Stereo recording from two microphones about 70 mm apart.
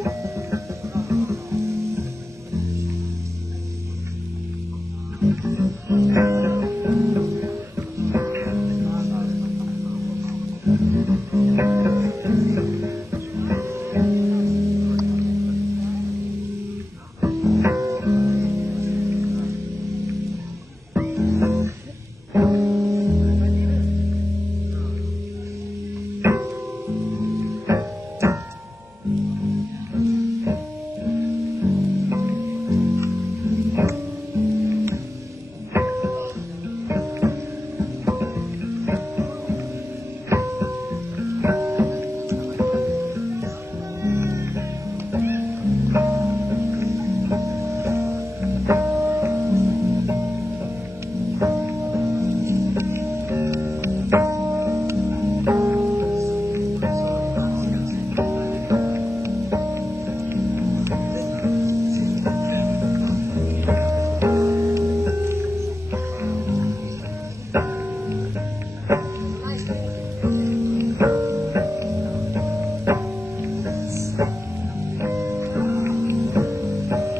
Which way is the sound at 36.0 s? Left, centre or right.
Right.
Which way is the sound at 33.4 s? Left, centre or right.
Right.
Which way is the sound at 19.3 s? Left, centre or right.
Right.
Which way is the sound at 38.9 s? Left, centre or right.
Right.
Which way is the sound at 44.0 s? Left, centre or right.
Right.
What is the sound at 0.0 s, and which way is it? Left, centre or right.
Music, right.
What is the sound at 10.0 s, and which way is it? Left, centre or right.
Music, right.